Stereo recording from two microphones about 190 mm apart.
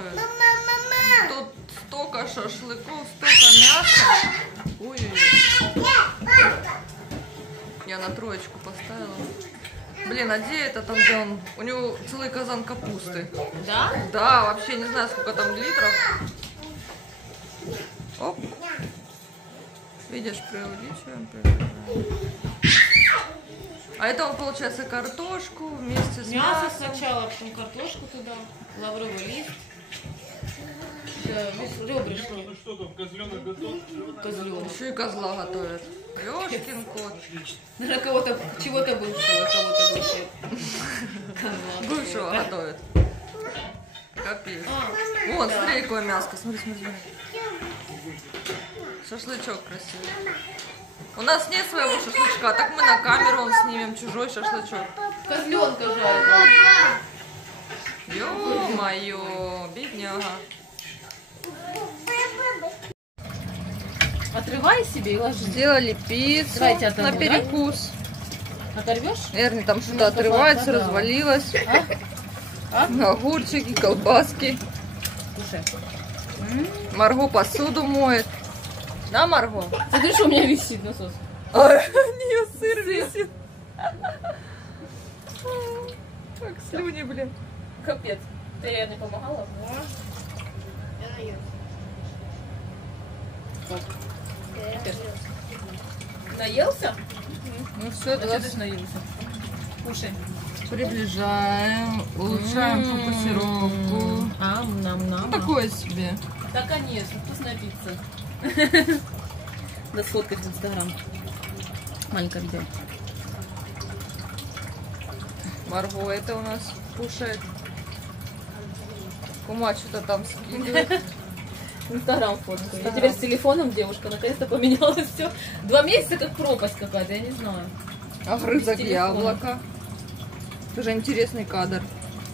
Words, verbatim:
Тут столько шашлыков, столько мяса. Ой-ой-ой. Я на троечку поставила. Блин, а где это там, где он? У него целый казан капусты. Да? Да, вообще не знаю, сколько там литров. Оп. Видишь, преувеличиваем, преувеличиваем. А это он, получается, картошку вместе с мясом. Мясо сначала, потом картошку туда, лавровый лист. Ребрышки. Что там, козленок готов? Козленок. Еще и козла готовят. Ёшкин кот. На кого-то, чего-то бывшего, кого-то бывшего. Бывшего готовят. Капец. А, вот, да. Смотри, какое мяско. Смотри, смотри, смотри. Шашлычок красивый. У нас нет своего шашлычка, так мы на камеру он снимем чужой шашлычок. Козленка жарит. Ё-моё, бедняга. Отрывай себе и ложи. Сделали пиццу на перекус. Оторвешь? Эрни там что-то отрывается, развалилось. А? А? Огурчики, колбаски. Марго посуду моет. Да, Марго? Смотри, что у меня висит насос. А, у нее сыр висит. Как слюни, блин. Капец. Ты ей не помогала? Я наелась. Наелся? Ну все, давай наелся. Кушай. Приближаем, улучшаем фокусировку. Ам-нам-нам. Такое себе. Да, конечно, вкусная пицца. Да, сфоткай в Инстаграм. Маленькое видео. Марго это у нас кушает. Кума что-то там скидывает. Инстаграм фоткаю. Я теперь с телефоном девушка наконец-то поменялось все. Два месяца как пропасть какая-то, я не знаю. Огрызок яблока. Тоже интересный кадр.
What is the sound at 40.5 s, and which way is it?
A woman's voice, centre (ahead or behind).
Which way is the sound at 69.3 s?
Centre (ahead or behind).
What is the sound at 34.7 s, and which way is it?
A woman's voice, centre (ahead or behind).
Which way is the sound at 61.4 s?
50° left (ahead or behind).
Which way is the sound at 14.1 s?
5° left (ahead or behind).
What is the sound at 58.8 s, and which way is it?
Speech, centre (ahead or behind).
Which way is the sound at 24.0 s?
Centre (ahead or behind).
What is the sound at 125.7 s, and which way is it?
A woman's voice, 45° left (ahead or behind).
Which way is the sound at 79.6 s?
30° left (ahead or behind).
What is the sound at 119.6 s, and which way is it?
Speech, 5° right (ahead or behind).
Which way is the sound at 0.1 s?
40° left (ahead or behind).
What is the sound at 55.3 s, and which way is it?
A woman's voice, 55° left (ahead or behind).